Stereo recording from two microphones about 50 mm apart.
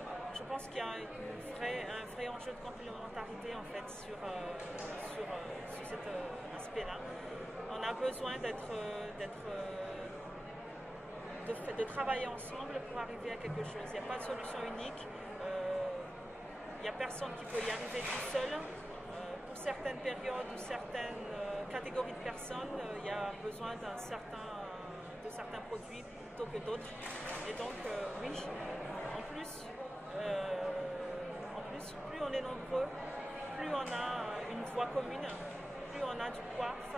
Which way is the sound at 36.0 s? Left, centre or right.
Centre.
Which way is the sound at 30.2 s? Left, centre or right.
Centre.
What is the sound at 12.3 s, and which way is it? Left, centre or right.
Speech, centre.